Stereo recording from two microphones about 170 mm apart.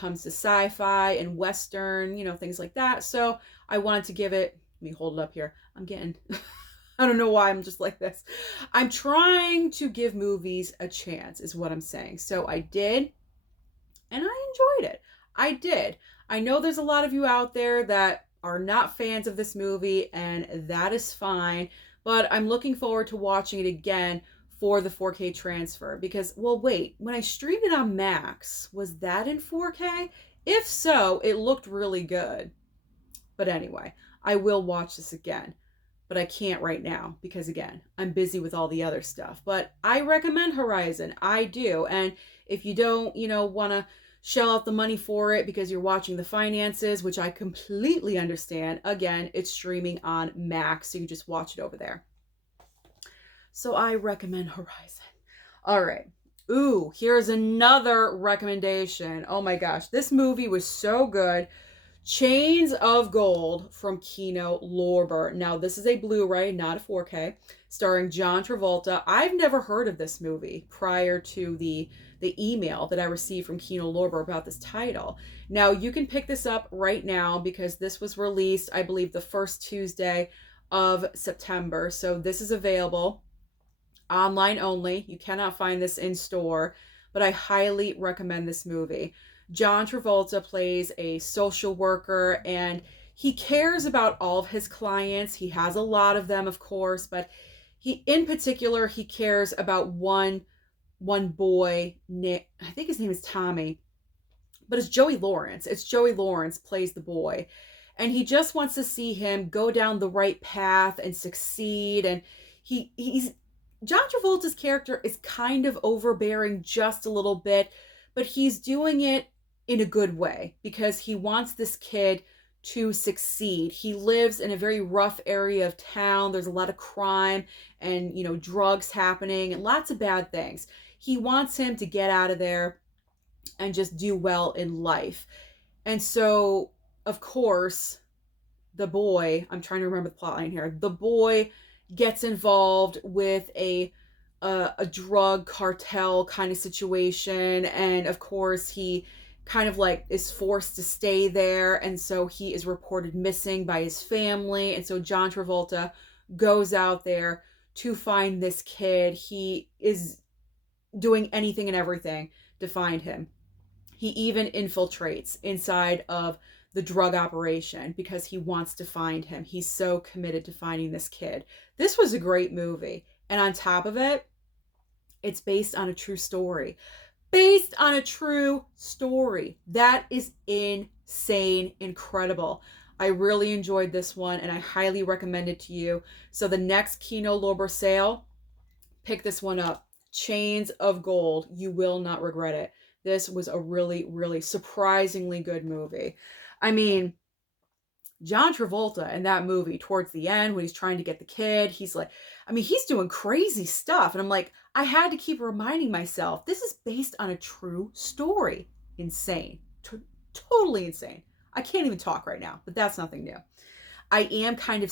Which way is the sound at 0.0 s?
20° left (ahead or behind).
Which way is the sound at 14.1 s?
20° left (ahead or behind).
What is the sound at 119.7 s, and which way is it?
Speech, 25° left (ahead or behind).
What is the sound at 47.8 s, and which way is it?
Speech, 20° left (ahead or behind).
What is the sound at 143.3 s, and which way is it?
Speech, 20° left (ahead or behind).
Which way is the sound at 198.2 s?
20° left (ahead or behind).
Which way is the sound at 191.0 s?
25° left (ahead or behind).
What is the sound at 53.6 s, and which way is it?
Speech, 20° left (ahead or behind).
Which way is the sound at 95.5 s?
20° left (ahead or behind).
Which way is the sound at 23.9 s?
20° left (ahead or behind).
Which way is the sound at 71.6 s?
20° left (ahead or behind).